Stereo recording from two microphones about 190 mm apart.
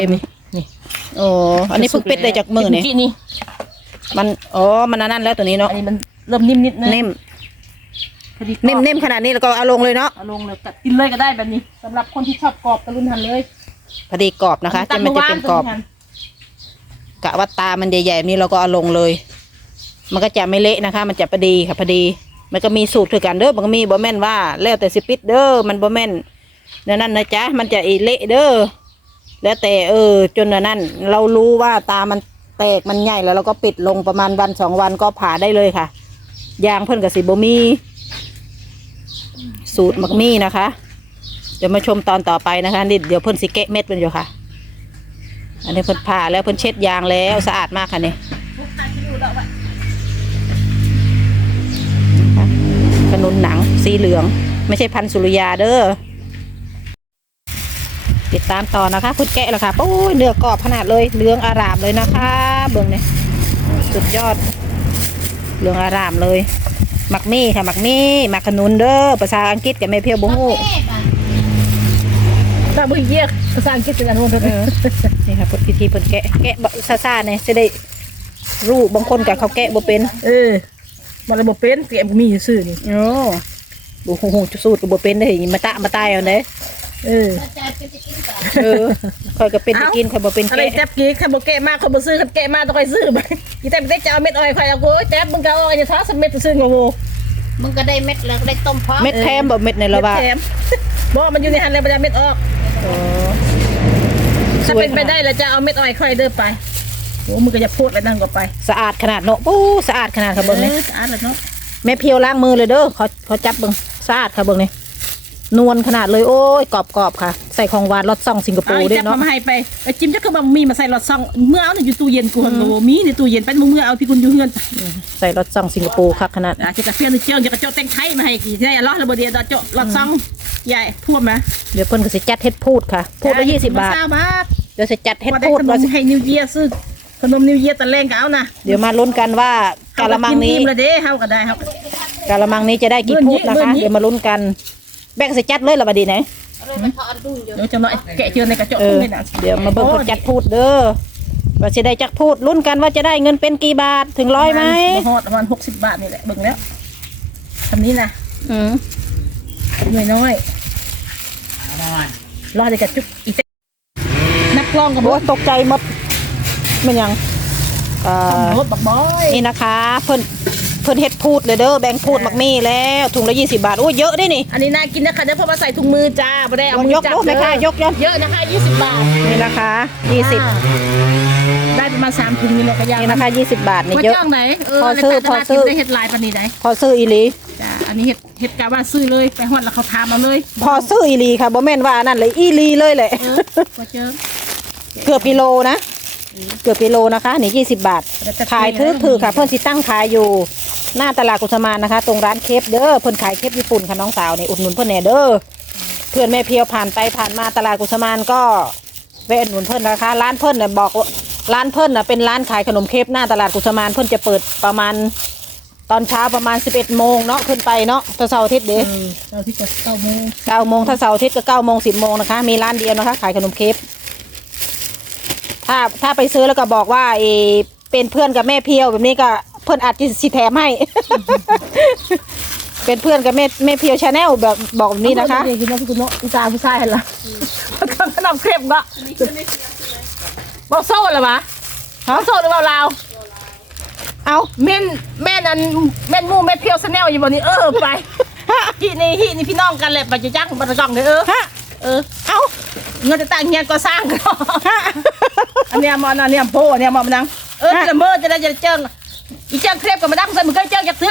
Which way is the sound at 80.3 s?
50° right (ahead or behind).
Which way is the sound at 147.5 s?
70° right (ahead or behind).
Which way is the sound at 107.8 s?
70° right (ahead or behind).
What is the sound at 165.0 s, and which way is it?
Speech, 10° right (ahead or behind).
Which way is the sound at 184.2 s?
55° right (ahead or behind).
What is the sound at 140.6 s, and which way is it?
Speech, 70° right (ahead or behind).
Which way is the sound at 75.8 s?
5° left (ahead or behind).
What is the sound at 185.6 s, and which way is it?
Speech, 55° right (ahead or behind).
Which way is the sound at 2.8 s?
25° right (ahead or behind).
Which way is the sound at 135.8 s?
70° right (ahead or behind).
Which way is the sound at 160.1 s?
60° right (ahead or behind).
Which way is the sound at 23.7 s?
5° right (ahead or behind).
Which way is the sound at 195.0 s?
Centre (ahead or behind).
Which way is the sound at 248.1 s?
Centre (ahead or behind).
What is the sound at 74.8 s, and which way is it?
Speech, 60° right (ahead or behind).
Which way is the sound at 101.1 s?
50° right (ahead or behind).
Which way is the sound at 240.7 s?
5° right (ahead or behind).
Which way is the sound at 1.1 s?
Centre (ahead or behind).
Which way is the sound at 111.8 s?
5° left (ahead or behind).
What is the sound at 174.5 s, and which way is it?
A woman's voice, 75° right (ahead or behind).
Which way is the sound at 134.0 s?
75° right (ahead or behind).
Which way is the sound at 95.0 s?
50° right (ahead or behind).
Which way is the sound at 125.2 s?
5° left (ahead or behind).